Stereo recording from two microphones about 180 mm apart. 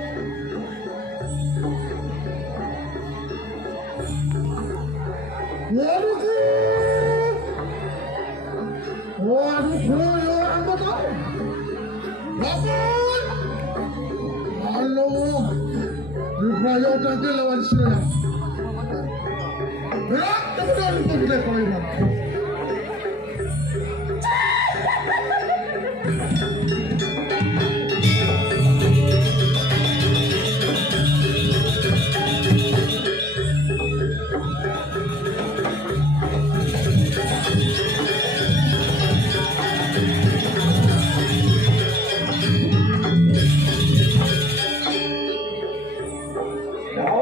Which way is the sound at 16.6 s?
60° right (ahead or behind).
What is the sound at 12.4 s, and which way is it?
Music, 65° right (ahead or behind).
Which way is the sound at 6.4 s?
60° right (ahead or behind).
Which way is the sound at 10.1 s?
60° right (ahead or behind).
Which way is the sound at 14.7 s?
60° right (ahead or behind).